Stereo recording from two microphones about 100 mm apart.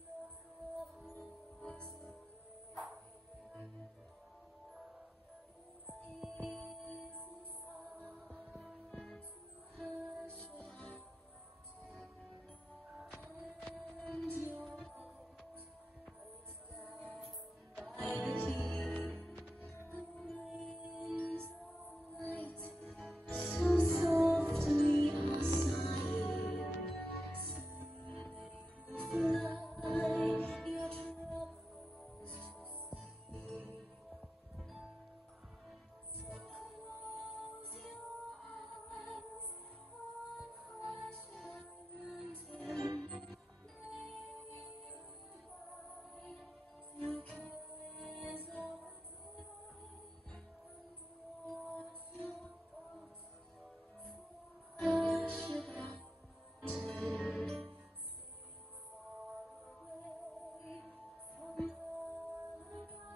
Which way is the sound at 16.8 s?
15° right (ahead or behind).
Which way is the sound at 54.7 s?
Centre (ahead or behind).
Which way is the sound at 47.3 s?
5° left (ahead or behind).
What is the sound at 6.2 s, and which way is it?
Music, 5° right (ahead or behind).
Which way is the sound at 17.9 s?
5° left (ahead or behind).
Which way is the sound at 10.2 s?
15° left (ahead or behind).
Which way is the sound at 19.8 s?
15° left (ahead or behind).